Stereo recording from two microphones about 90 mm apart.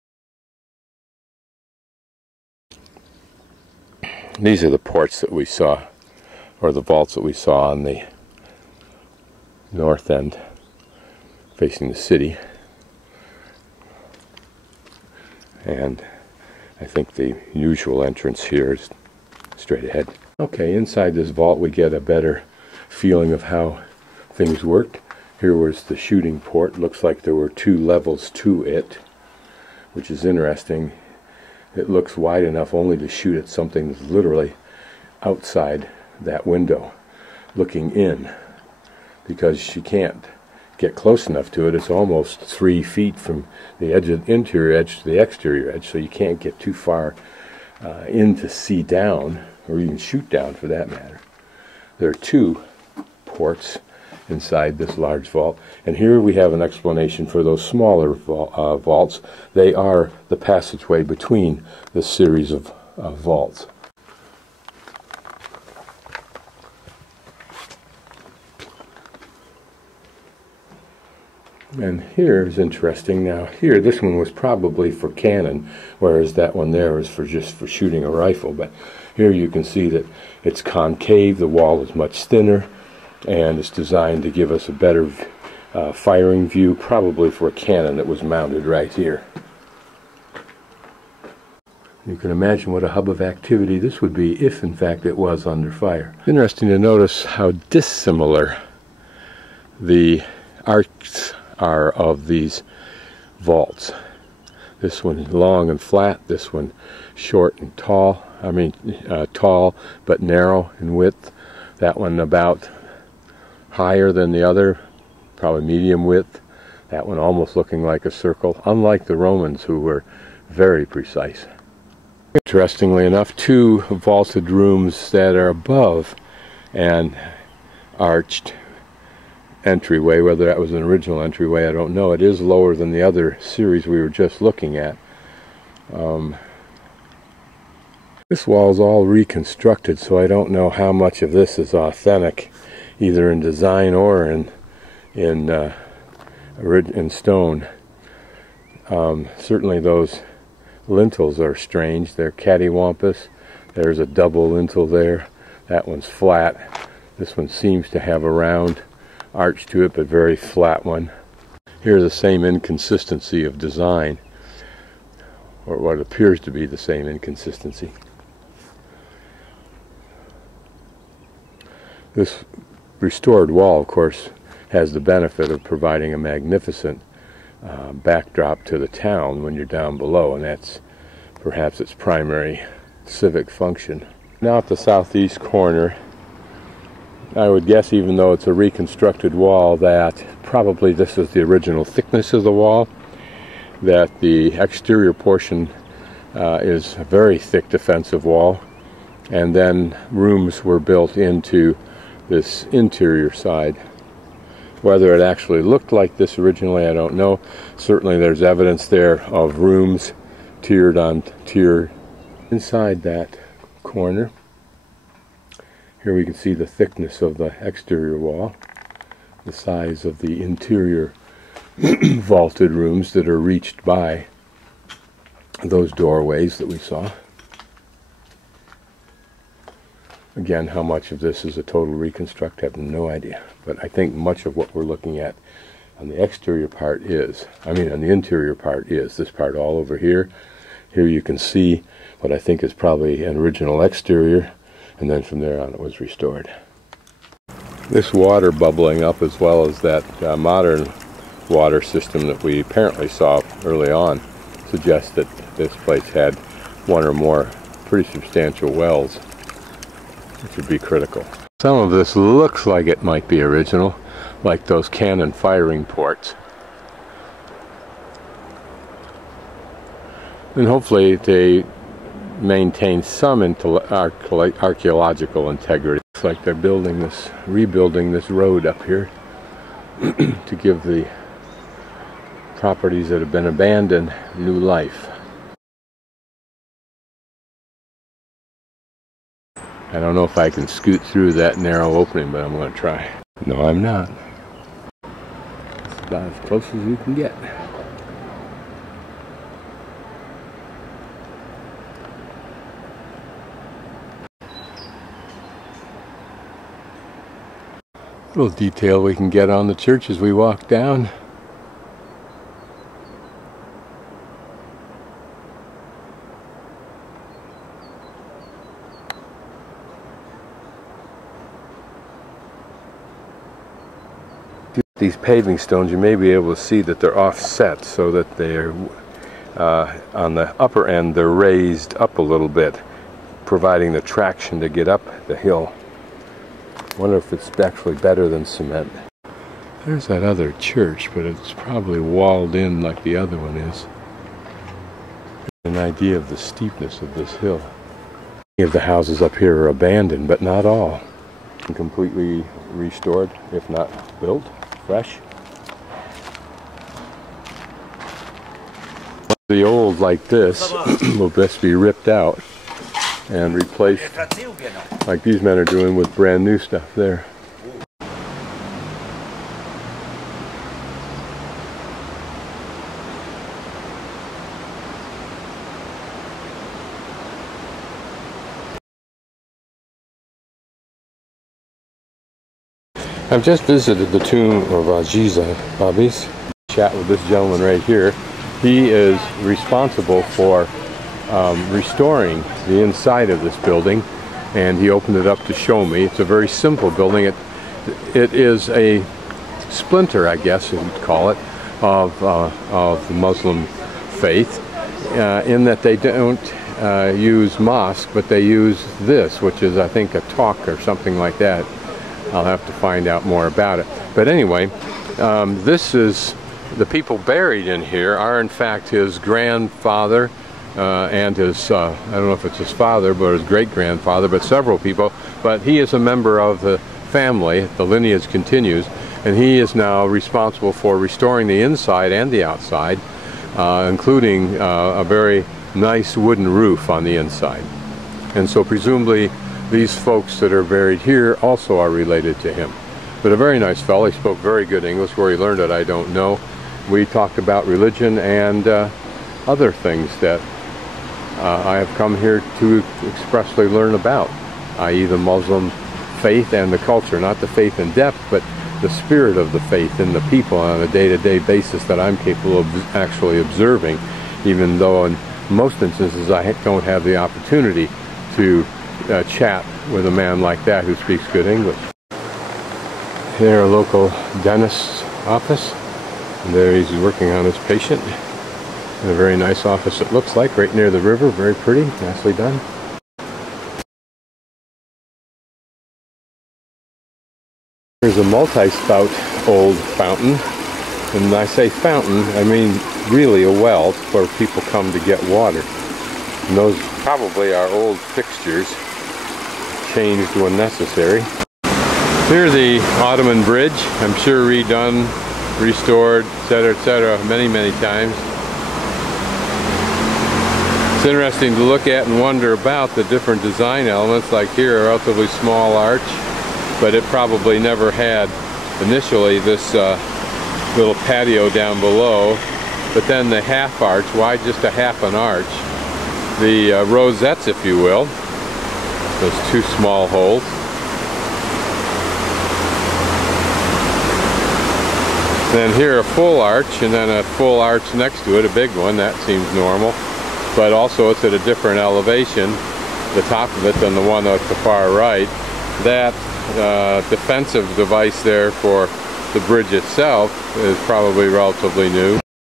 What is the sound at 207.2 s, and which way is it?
Speech, 15° right (ahead or behind).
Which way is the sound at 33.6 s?
30° right (ahead or behind).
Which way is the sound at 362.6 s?
Centre (ahead or behind).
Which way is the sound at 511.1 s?
Centre (ahead or behind).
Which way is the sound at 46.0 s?
20° right (ahead or behind).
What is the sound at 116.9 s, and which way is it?
Speech, 25° right (ahead or behind).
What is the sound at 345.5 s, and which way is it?
Speech, centre (ahead or behind).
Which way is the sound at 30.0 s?
5° right (ahead or behind).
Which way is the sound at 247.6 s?
Centre (ahead or behind).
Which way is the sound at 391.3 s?
20° right (ahead or behind).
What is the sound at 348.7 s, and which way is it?
Speech, 25° right (ahead or behind).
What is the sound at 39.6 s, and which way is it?
Speech, 5° right (ahead or behind).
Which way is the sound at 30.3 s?
20° right (ahead or behind).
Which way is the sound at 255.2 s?
Centre (ahead or behind).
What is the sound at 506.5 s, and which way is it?
Speech, 15° right (ahead or behind).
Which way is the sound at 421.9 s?
25° right (ahead or behind).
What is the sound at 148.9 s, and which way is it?
Speech, 20° right (ahead or behind).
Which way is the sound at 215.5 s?
20° right (ahead or behind).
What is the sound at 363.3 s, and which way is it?
Speech, 10° right (ahead or behind).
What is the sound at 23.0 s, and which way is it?
Speech, 25° right (ahead or behind).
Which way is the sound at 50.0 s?
5° right (ahead or behind).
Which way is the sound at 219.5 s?
20° right (ahead or behind).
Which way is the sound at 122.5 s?
10° right (ahead or behind).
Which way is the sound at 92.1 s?
20° right (ahead or behind).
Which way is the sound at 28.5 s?
25° right (ahead or behind).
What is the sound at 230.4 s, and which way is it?
Speech, 15° right (ahead or behind).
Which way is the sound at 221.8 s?
10° right (ahead or behind).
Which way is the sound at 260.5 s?
Centre (ahead or behind).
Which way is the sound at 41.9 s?
20° right (ahead or behind).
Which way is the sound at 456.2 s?
20° right (ahead or behind).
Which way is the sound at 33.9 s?
5° right (ahead or behind).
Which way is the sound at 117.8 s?
25° right (ahead or behind).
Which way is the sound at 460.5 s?
25° right (ahead or behind).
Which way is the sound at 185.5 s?
20° right (ahead or behind).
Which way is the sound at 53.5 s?
10° right (ahead or behind).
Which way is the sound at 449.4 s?
10° right (ahead or behind).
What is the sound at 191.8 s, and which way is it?
Speech, 10° right (ahead or behind).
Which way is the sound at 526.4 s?
5° right (ahead or behind).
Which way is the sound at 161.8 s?
15° right (ahead or behind).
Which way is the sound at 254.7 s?
25° right (ahead or behind).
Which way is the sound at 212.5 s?
15° right (ahead or behind).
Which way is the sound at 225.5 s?
20° right (ahead or behind).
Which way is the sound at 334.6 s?
10° left (ahead or behind).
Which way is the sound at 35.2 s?
25° right (ahead or behind).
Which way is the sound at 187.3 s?
20° right (ahead or behind).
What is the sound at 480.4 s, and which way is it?
Speech, 25° right (ahead or behind).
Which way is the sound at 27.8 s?
10° right (ahead or behind).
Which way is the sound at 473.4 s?
5° right (ahead or behind).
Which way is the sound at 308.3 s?
Centre (ahead or behind).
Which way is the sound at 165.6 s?
30° right (ahead or behind).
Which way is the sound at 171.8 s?
20° right (ahead or behind).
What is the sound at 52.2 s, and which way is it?
Speech, 5° right (ahead or behind).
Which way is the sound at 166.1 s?
15° right (ahead or behind).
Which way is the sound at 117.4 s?
10° right (ahead or behind).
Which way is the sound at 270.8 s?
15° right (ahead or behind).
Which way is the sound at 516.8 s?
10° right (ahead or behind).